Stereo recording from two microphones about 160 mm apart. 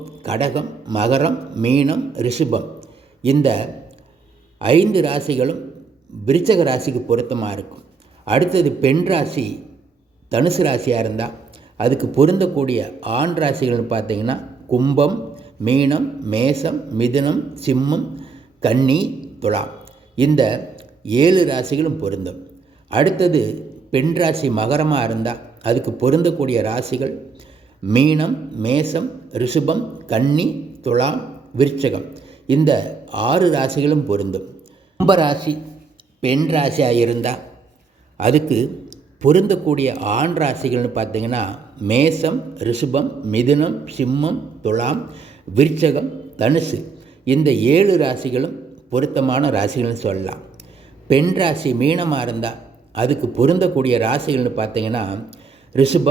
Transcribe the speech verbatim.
கடகம், மகரம், மீனம், ரிஷபம் இந்த ஐந்து ராசிகளும் விருச்சக ராசிக்கு பொருத்தமாக இருக்கும். அடுத்தது பெண் ராசி தனுசு ராசியாக இருந்தால் அதுக்கு பொருந்தக்கூடிய ஆண் ராசிகள்னு பார்த்திங்கன்னா கும்பம், மீனம், மேசம், மிதுனம், சிம்மம், கன்னி, துலாம் இந்த ஏழு ராசிகளும் பொருந்தும். அடுத்தது பெண் ராசி மகரமாக இருந்தால் அதுக்கு பொருந்தக்கூடிய ராசிகள் மீனம், மேசம், ரிஷபம், கன்னி, துலாம், விருச்சகம் இந்த ஆறு ராசிகளும் பொருந்தும். கும்பராசி பெண் ராசியாக இருந்தால் அதுக்கு பொருந்தக்கூடிய ஆண் ராசிகள்னு பார்த்திங்கன்னா மேசம், ரிஷபம், மிதுனம், சிம்மம், துலாம், விருச்சகம், தனுசு இந்த ஏழு ராசிகளும் பொருத்தமான ராசிகள்னு சொல்லலாம். பெண் ராசி மீனமாக இருந்தால் அதுக்கு பொருந்தக்கூடிய ராசிகள்னு பார்த்திங்கன்னா ரிஷபம்,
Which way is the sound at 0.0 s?
40° right (ahead or behind).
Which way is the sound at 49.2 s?
35° right (ahead or behind).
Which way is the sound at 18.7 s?
30° right (ahead or behind).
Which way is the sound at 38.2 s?
45° right (ahead or behind).